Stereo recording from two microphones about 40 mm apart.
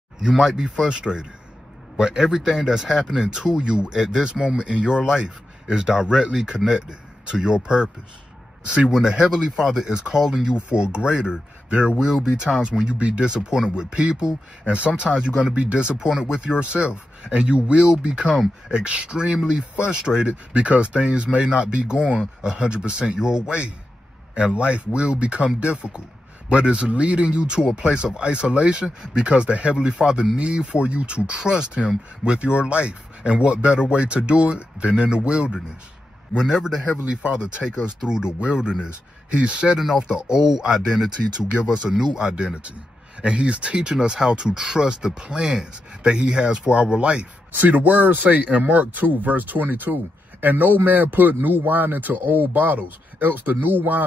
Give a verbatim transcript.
You might be frustrated, but everything that's happening to you at this moment in your life is directly connected to your purpose. See, when the Heavenly Father is calling you for greater, there will be times when you be disappointed with people, and sometimes you're going to be disappointed with yourself, and you will become extremely frustrated because things may not be going one hundred percent your way, and life will become difficult. But it's leading you to a place of isolation because the Heavenly Father needs for you to trust him with your life. And what better way to do it than in the wilderness? Whenever the Heavenly Father take us through the wilderness, he's setting off the old identity to give us a new identity. And he's teaching us how to trust the plans that he has for our life. See, the words say in Mark two, verse twenty-two, and no man put new wine into old bottles, else the new wine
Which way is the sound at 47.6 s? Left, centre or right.
Right.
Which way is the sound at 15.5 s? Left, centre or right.
Right.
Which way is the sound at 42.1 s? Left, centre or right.
Right.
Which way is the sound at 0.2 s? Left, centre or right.
Centre.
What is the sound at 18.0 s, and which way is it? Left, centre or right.
Speech, right.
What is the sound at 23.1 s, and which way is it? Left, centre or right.
Speech, centre.